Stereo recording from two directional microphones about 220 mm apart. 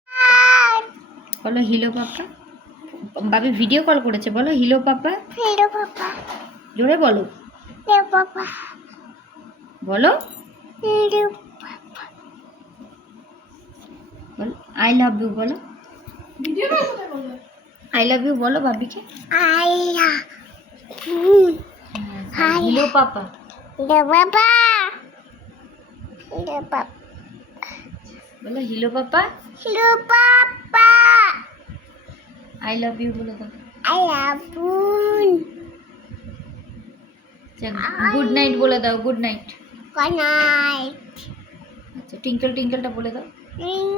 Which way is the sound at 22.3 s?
5° left (ahead or behind).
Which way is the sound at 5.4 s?
5° right (ahead or behind).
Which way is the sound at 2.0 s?
10° right (ahead or behind).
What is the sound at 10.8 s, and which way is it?
A child's voice, 5° right (ahead or behind).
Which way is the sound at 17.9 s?
15° right (ahead or behind).